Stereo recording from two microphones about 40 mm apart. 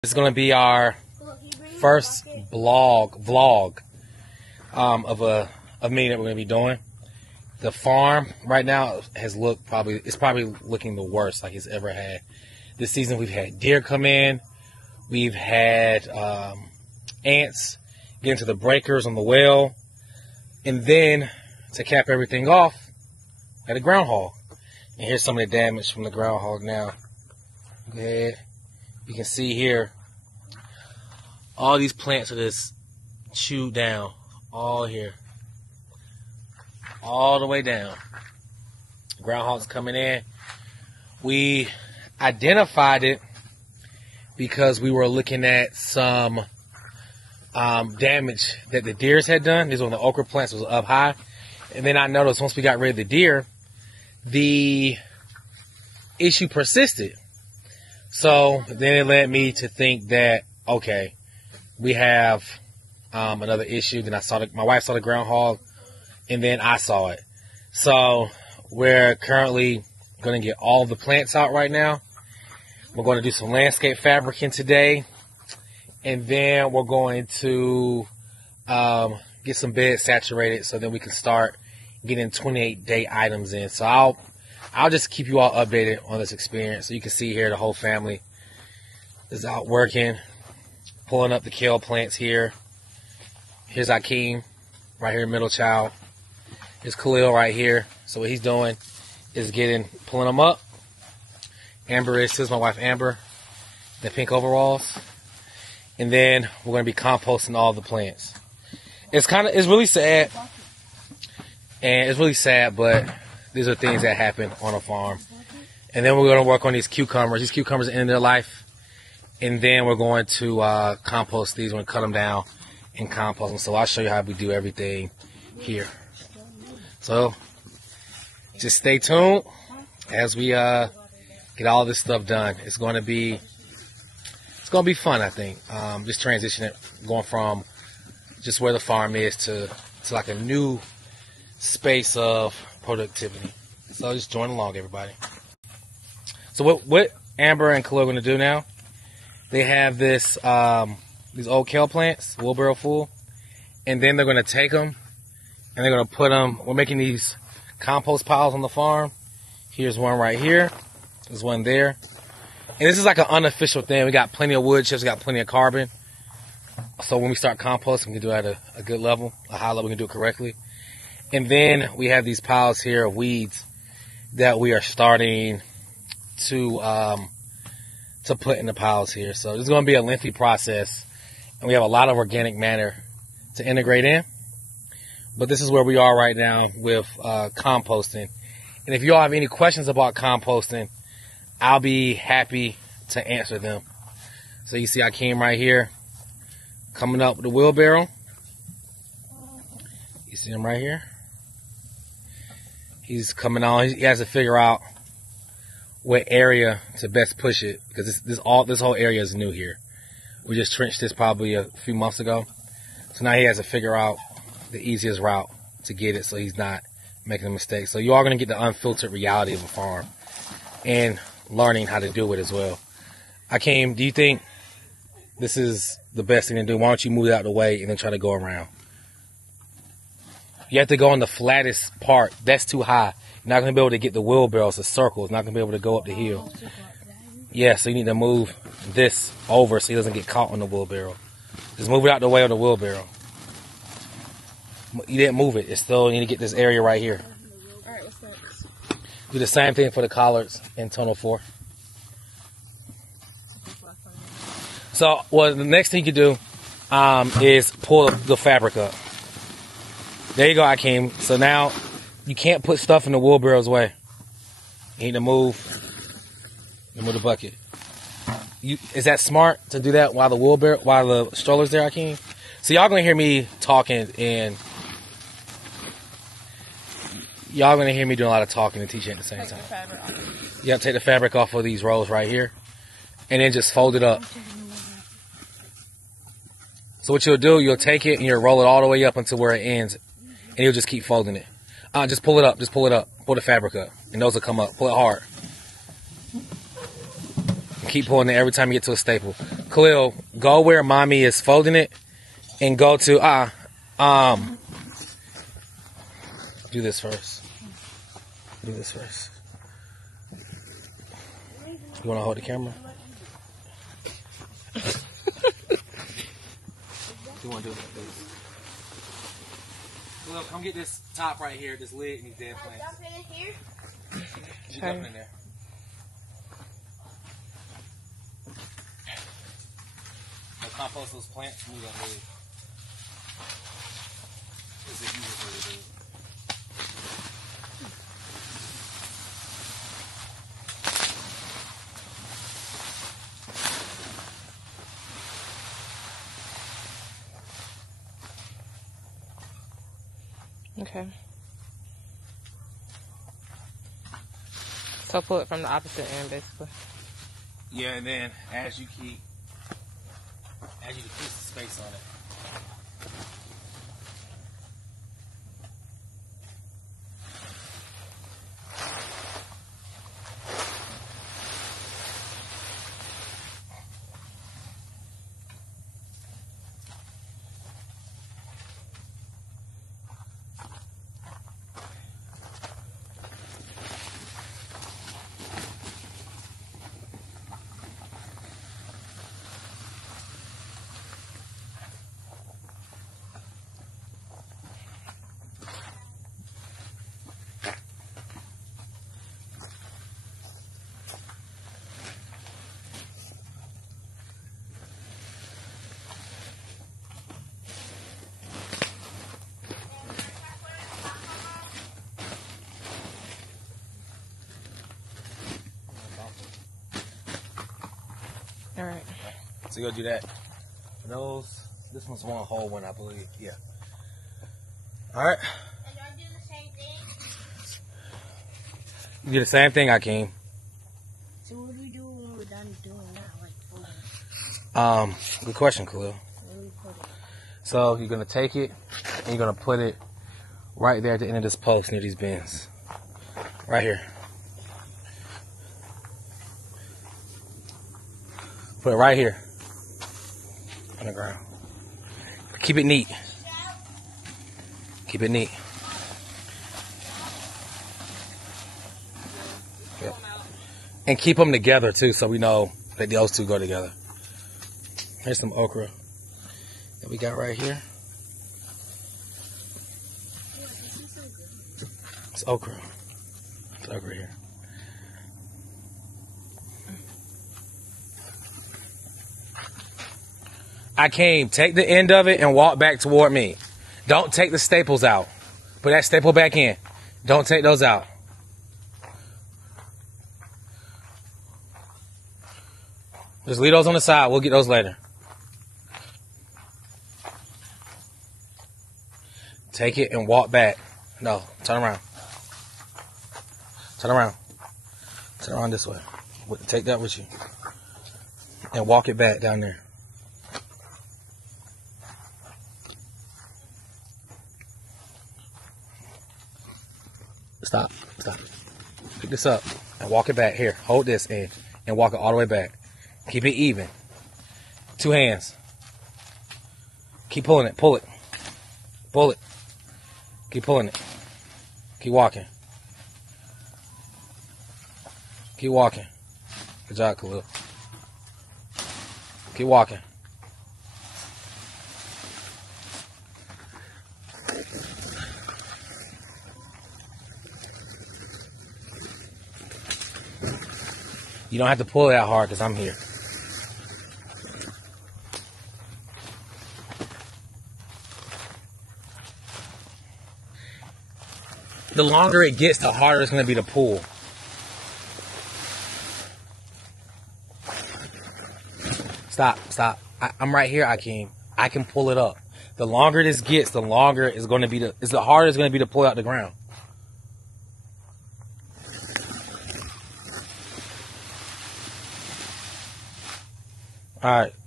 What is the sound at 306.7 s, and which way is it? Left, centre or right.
Speech, centre.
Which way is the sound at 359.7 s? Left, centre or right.
Centre.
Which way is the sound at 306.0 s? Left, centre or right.
Centre.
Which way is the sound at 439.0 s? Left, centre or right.
Centre.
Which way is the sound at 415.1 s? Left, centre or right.
Centre.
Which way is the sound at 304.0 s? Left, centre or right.
Centre.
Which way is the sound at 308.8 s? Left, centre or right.
Centre.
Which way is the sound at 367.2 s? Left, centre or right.
Centre.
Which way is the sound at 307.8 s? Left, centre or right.
Centre.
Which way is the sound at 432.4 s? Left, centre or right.
Centre.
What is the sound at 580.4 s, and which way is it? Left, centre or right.
Ocean, centre.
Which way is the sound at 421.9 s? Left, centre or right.
Centre.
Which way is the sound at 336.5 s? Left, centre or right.
Centre.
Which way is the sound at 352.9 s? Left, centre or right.
Centre.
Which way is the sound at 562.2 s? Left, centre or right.
Centre.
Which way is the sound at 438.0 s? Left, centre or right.
Right.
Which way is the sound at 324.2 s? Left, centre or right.
Centre.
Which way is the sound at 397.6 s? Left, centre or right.
Centre.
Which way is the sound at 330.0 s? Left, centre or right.
Centre.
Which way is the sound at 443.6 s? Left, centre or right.
Centre.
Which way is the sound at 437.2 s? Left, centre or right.
Centre.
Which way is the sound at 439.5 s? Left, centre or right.
Centre.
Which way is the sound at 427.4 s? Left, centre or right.
Centre.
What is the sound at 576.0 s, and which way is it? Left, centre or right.
Speech, centre.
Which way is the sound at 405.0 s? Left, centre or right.
Centre.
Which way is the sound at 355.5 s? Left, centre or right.
Centre.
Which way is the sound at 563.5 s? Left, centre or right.
Centre.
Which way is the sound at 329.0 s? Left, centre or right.
Centre.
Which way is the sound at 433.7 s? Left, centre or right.
Centre.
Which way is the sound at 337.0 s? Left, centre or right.
Centre.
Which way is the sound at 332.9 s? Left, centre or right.
Centre.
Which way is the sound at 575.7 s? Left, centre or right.
Right.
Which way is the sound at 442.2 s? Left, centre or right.
Centre.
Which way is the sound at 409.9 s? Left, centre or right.
Centre.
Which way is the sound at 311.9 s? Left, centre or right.
Centre.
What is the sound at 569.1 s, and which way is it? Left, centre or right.
Speech, centre.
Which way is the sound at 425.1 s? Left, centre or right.
Centre.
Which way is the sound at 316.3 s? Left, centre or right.
Centre.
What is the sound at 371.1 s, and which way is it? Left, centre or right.
Ocean, left.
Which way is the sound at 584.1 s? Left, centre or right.
Centre.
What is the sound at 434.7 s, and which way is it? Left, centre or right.
Speech, centre.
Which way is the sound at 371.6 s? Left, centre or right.
Left.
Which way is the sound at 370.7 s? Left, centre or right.
Left.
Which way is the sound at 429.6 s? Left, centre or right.
Centre.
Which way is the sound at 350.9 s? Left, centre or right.
Centre.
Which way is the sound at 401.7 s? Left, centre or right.
Centre.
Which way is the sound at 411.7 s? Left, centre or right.
Centre.